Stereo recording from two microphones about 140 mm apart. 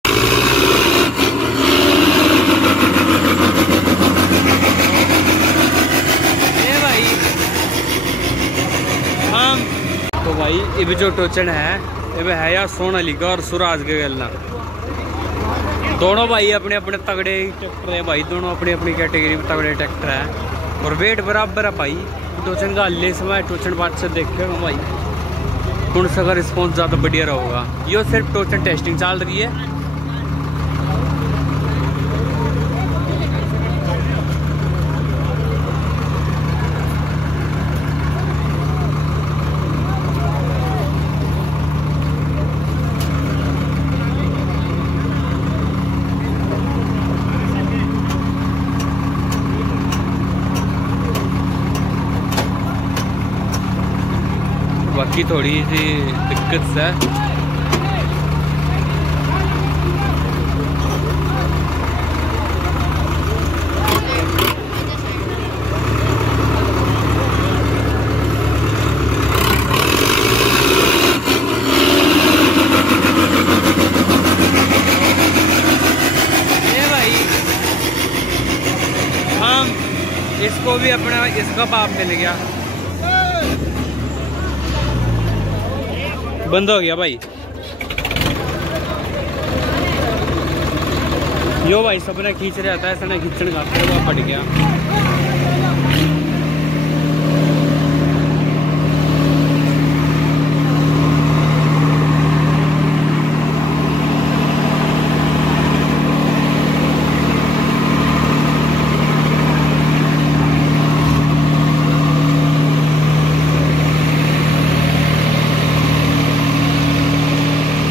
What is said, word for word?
तो भाई इब जो टोचन है इब है यार सोनालिका और स्वराज के गलना दोनों भाई अपने अपने तगड़े ट्रैक्टर है भाई, दोनों अपनी अपनी कैटेगरी में तगड़े ट्रैक्टर है और वेट बराबर है भाई। टोचन का हल्ले समय टोचन बात से देखते हो भाई कौन सा का रिस्पॉन्स ज़्यादा बढ़िया रहेगा। ये सिर्फ टोचन टेस्टिंग चल रही है। बाकी थोड़ी सी दिक्कत है भाई। हम इसको भी अपना इसका पाप मिल गया, बंद हो गया भाई। यो भाई सपना खींच रहा था, ऐसा ना खींचने का फिर वो फट गया।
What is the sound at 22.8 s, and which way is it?
Speech, 35° left (ahead or behind).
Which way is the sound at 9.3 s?
50° left (ahead or behind).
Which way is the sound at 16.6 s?
15° left (ahead or behind).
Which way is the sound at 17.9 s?
30° left (ahead or behind).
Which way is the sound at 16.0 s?
40° left (ahead or behind).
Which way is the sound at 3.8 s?
20° right (ahead or behind).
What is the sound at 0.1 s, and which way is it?
Vehicle, 5° left (ahead or behind).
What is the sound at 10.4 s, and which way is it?
Speech, 35° left (ahead or behind).